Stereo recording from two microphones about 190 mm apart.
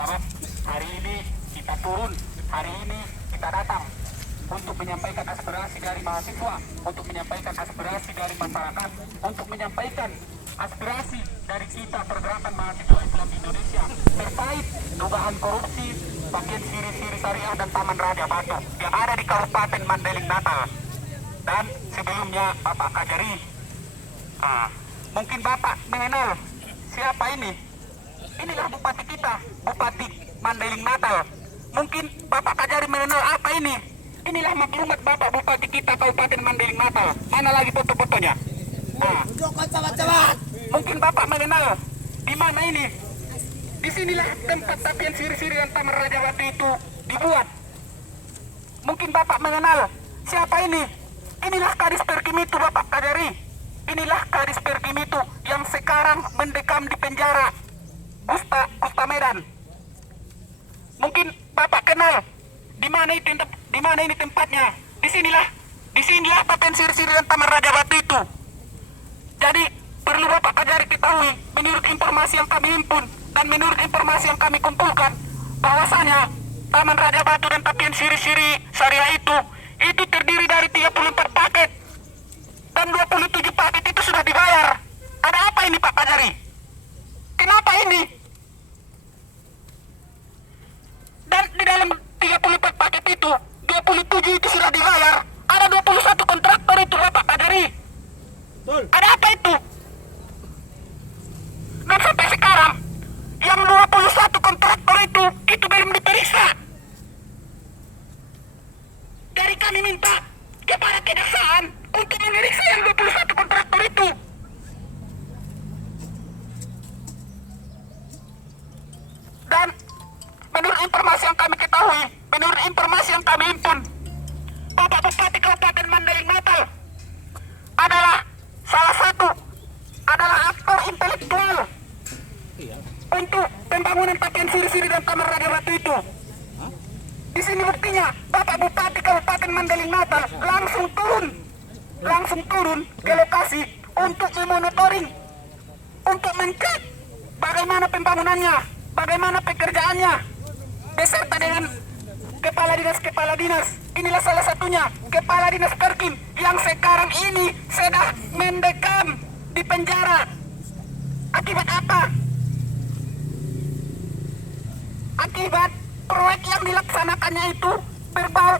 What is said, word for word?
Hari ini kita turun, hari ini kita datang untuk menyampaikan aspirasi dari mahasiswa, untuk menyampaikan aspirasi dari masyarakat, untuk menyampaikan aspirasi dari kita pergerakan mahasiswa Islam Indonesia terkait dugaan korupsi bagian Siri-Siri Syariah dan Taman Raja Batu yang ada di Kabupaten Mandailing Natal. Dan sebelumnya Bapak Kajari, ah, mungkin Bapak mengenal siapa ini? Inilah Bupati kita, Bupati Mandailing Natal. Mungkin Bapak Kajari mengenal apa ini? Inilah maklumat Bapak Bupati kita Kabupaten Mandailing Natal. Mana lagi foto-fotonya? Nah, mungkin Bapak mengenal di mana ini? Disinilah tempat tapian Siri-Siri dan Taman Raja Batu itu dibuat. Mungkin Bapak mengenal siapa ini? Inilah Kadis Perkim itu Bapak Kajari. Inilah Kadis Perkim itu yang sekarang mendekam di penjara Gusta, Gusta Medan. Mungkin Bapak kenal di mana itu, di mana ini tempatnya? Disinilah, disinilah tapian Siri-Siri dan Taman Raja Batu itu. Jadi perlu Bapak Kajari ketahui, menurut informasi yang kami himpun dan menurut informasi yang kami kumpulkan, bahwasanya Taman Raja Batu dan tapian Siri-Siri Syariah itu itu terdiri dari tiga puluh empat paket dan dua puluh tujuh paket itu sudah dibayar. Ada apa ini Pak Kajari? Kenapa ini? Dan di dalam tiga puluh empat paket itu dua puluh tujuh itu sudah dibayar. Ada dua puluh satu kontraktor itu Bapak Kajari. Betul. Ada apa itu? Dan sampai sekarang yang dua puluh satu kontraktor itu itu belum diperiksa. Dari kami minta kepada kejaksaan untuk memeriksa yang dua puluh satu kontraktor itu. Dan menurut informasi yang kami ketahui, menurut informasi yang kami himpun, Bapak Bupati Kabupaten Mandailing Natal adalah salah satu adalah aktor intelektual untuk pembangunan tapian Siri-Siri dan Taman Raja Batu itu. Di sini buktinya Bapak Bupati Kabupaten Mandailing Natal langsung turun, langsung turun ke lokasi untuk memonitoring, untuk mencek bagaimana pembangunannya, bagaimana pekerjaannya, beserta dengan kepala dinas-kepala dinas. Inilah salah satunya Kepala Dinas Perkim yang sekarang ini sedang mendekam di penjara. Akibat apa? Akibat proyek yang dilaksanakannya itu berbau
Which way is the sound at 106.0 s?
35° left (ahead or behind).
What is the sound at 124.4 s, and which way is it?
Telephone, 35° right (ahead or behind).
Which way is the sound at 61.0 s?
25° left (ahead or behind).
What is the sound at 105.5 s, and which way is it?
Telephone dialing, 10° left (ahead or behind).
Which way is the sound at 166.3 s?
Centre (ahead or behind).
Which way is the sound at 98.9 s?
35° left (ahead or behind).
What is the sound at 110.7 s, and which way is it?
Telephone, 40° left (ahead or behind).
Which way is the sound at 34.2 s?
30° right (ahead or behind).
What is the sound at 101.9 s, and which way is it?
Telephone dialing, 5° left (ahead or behind).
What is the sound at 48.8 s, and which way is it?
Speech, 25° right (ahead or behind).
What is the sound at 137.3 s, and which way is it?
Telephone, 20° left (ahead or behind).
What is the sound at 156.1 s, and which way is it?
Speech, 20° right (ahead or behind).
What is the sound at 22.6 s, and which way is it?
Speech, 25° right (ahead or behind).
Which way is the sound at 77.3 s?
Centre (ahead or behind).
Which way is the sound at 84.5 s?
15° left (ahead or behind).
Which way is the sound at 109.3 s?
45° left (ahead or behind).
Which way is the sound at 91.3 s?
30° left (ahead or behind).